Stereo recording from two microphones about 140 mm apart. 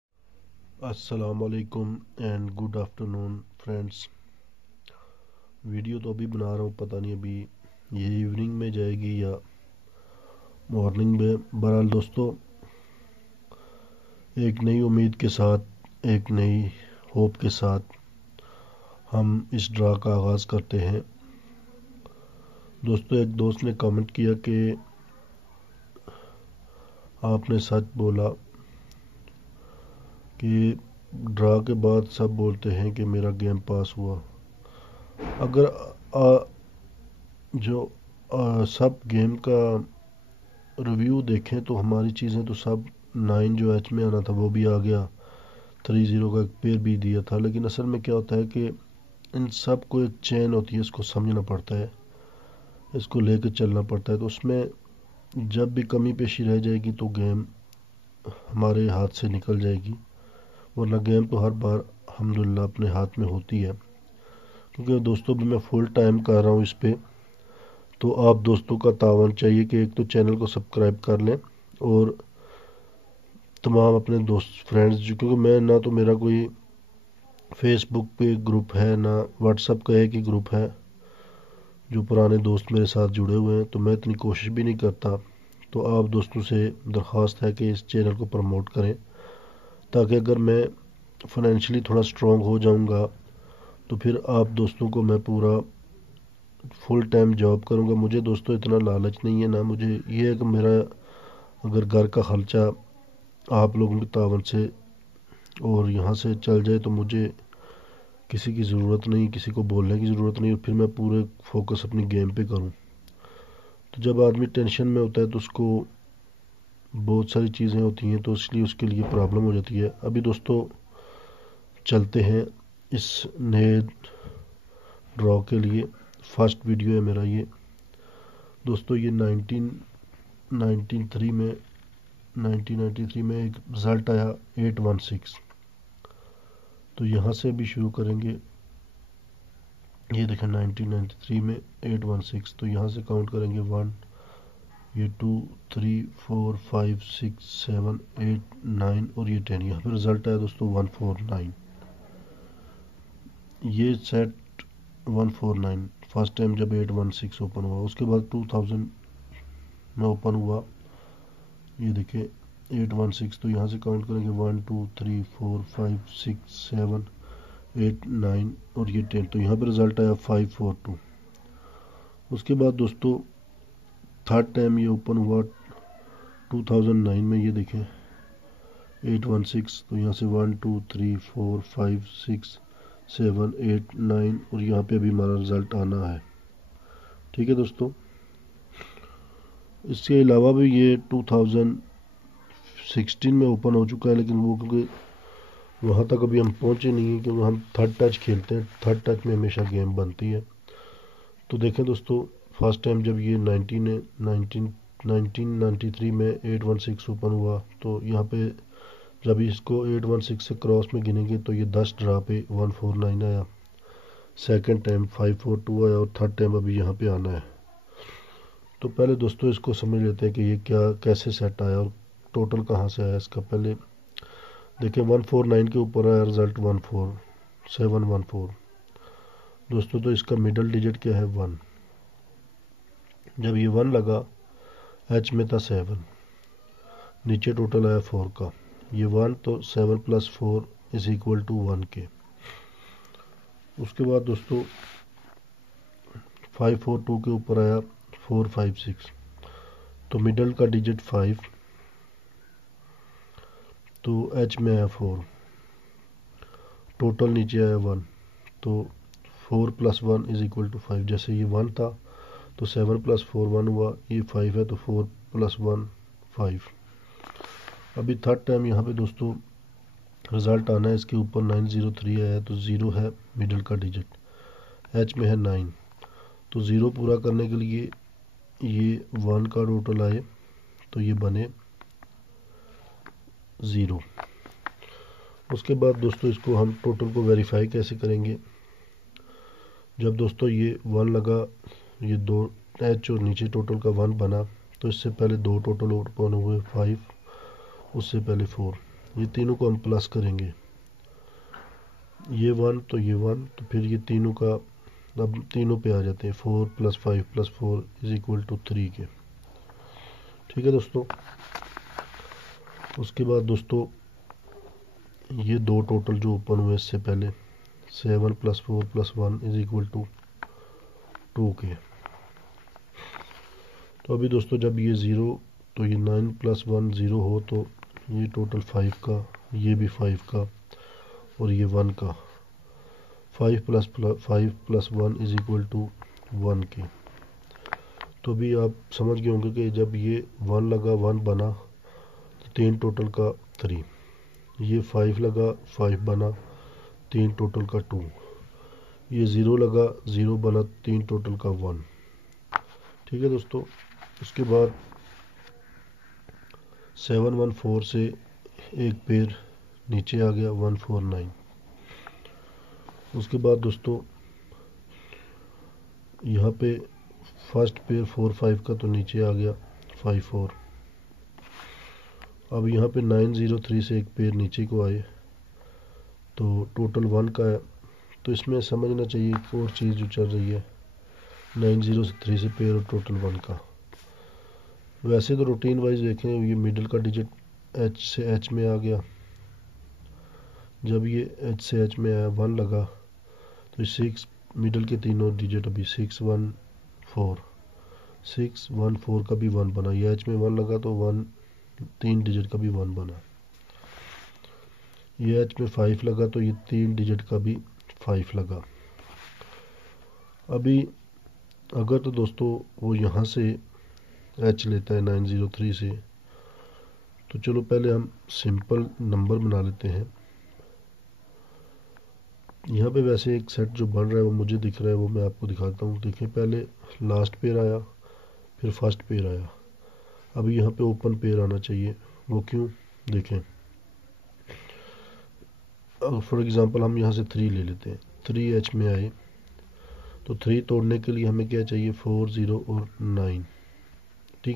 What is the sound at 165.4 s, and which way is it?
Speech, 15° left (ahead or behind).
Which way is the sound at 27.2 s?
5° left (ahead or behind).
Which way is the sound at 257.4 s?
5° left (ahead or behind).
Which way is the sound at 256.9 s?
10° left (ahead or behind).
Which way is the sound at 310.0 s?
5° left (ahead or behind).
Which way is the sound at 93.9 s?
5° left (ahead or behind).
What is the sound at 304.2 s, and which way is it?
Speech, 5° left (ahead or behind).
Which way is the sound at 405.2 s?
5° left (ahead or behind).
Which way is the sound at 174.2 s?
5° right (ahead or behind).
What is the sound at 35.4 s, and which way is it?
Speech, centre (ahead or behind).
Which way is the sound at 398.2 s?
Centre (ahead or behind).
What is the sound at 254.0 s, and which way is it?
Speech, 10° left (ahead or behind).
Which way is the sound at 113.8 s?
Centre (ahead or behind).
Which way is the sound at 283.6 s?
5° left (ahead or behind).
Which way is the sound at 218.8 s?
10° left (ahead or behind).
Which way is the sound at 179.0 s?
5° left (ahead or behind).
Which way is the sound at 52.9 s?
Centre (ahead or behind).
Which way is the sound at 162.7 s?
5° left (ahead or behind).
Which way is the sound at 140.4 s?
5° left (ahead or behind).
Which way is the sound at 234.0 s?
10° left (ahead or behind).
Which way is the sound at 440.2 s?
5° left (ahead or behind).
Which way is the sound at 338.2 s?
5° left (ahead or behind).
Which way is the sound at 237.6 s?
10° left (ahead or behind).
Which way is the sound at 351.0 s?
5° left (ahead or behind).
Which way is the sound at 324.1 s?
10° left (ahead or behind).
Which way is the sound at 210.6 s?
5° left (ahead or behind).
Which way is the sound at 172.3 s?
Centre (ahead or behind).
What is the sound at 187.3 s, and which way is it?
A man's voice, 5° left (ahead or behind).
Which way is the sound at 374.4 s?
5° left (ahead or behind).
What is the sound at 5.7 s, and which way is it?
Speech, 5° left (ahead or behind).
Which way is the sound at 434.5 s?
5° left (ahead or behind).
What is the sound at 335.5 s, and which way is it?
Speech, 10° left (ahead or behind).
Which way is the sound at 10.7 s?
10° left (ahead or behind).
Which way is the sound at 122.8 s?
10° left (ahead or behind).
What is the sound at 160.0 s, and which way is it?
Speech, 5° left (ahead or behind).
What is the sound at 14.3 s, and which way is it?
Speech, 5° left (ahead or behind).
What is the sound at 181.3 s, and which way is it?
Speech, 20° left (ahead or behind).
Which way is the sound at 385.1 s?
Centre (ahead or behind).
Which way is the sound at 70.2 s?
5° right (ahead or behind).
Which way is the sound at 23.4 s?
5° left (ahead or behind).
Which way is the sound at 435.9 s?
5° left (ahead or behind).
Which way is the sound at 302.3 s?
5° left (ahead or behind).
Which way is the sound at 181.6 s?
10° left (ahead or behind).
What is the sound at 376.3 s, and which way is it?
Speech, 10° left (ahead or behind).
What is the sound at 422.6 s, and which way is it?
Speech, 5° left (ahead or behind).